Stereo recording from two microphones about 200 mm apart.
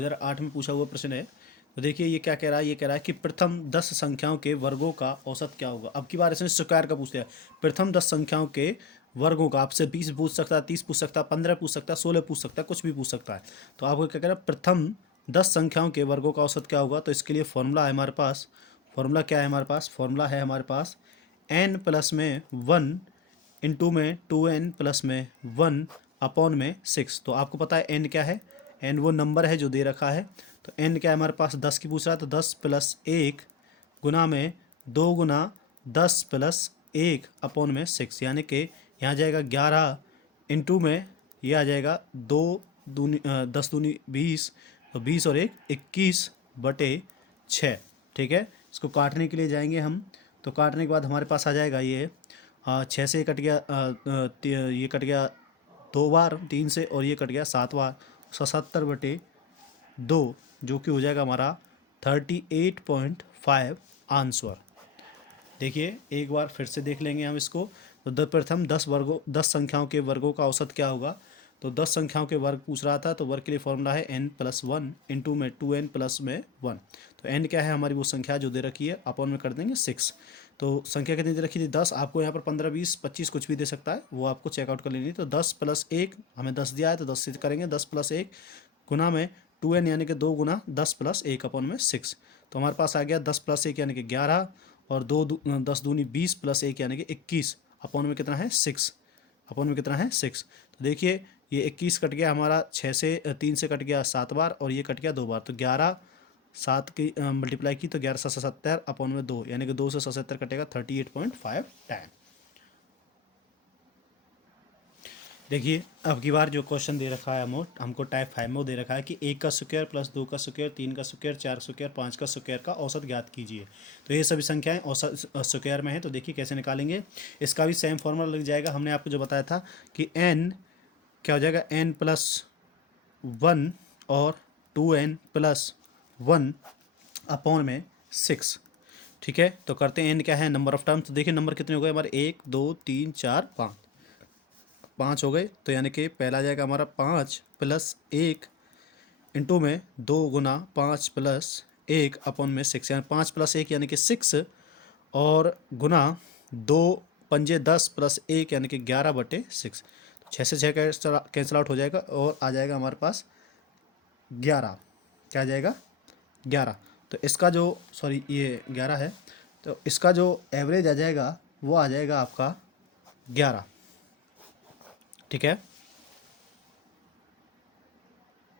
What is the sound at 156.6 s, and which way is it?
Speech, 50° left (ahead or behind).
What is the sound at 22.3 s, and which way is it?
Speech, 60° left (ahead or behind).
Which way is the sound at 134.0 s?
50° left (ahead or behind).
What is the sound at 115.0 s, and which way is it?
Speech, 55° left (ahead or behind).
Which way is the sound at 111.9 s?
40° left (ahead or behind).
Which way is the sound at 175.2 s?
55° left (ahead or behind).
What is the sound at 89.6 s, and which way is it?
Speech, 50° left (ahead or behind).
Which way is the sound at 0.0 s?
40° left (ahead or behind).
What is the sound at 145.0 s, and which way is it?
Speech, 50° left (ahead or behind).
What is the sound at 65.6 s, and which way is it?
Speech, 45° left (ahead or behind).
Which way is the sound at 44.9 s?
55° left (ahead or behind).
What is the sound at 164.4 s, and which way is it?
Speech, 60° left (ahead or behind).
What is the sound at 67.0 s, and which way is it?
Speech, 40° left (ahead or behind).